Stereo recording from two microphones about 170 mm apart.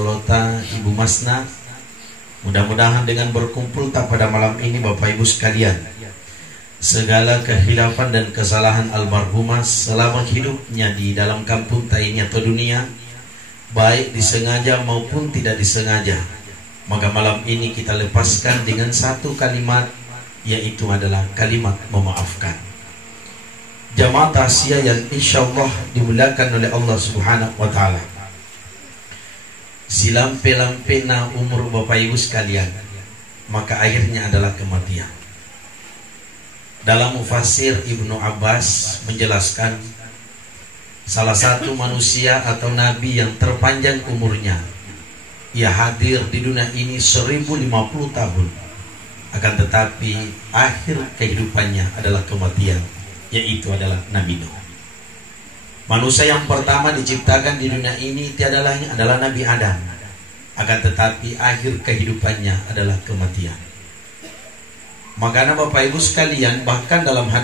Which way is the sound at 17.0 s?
25° right (ahead or behind).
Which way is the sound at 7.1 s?
30° right (ahead or behind).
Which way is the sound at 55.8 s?
35° right (ahead or behind).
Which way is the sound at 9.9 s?
40° right (ahead or behind).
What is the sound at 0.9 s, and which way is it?
Speech, 50° right (ahead or behind).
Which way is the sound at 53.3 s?
35° right (ahead or behind).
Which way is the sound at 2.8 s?
35° right (ahead or behind).